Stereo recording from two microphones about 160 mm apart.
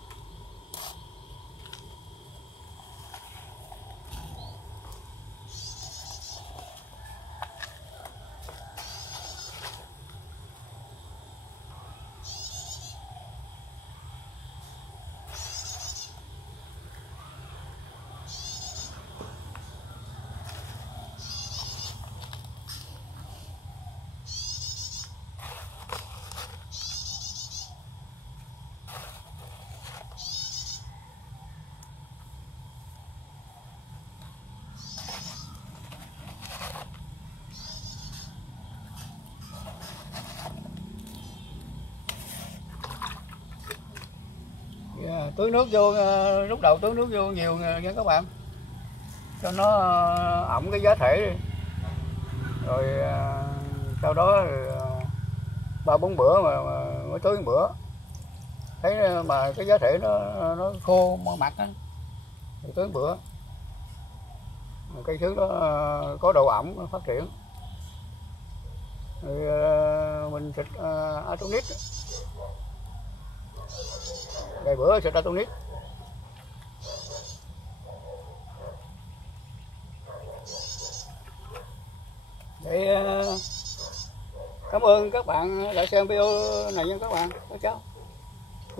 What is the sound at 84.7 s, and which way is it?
Speech, 30° left (ahead or behind).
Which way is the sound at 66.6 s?
20° left (ahead or behind).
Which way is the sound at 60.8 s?
30° left (ahead or behind).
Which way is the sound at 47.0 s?
65° left (ahead or behind).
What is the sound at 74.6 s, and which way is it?
Speech, 25° left (ahead or behind).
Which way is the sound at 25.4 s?
10° left (ahead or behind).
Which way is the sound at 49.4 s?
15° left (ahead or behind).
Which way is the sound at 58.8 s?
20° left (ahead or behind).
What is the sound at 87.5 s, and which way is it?
Speech, 35° left (ahead or behind).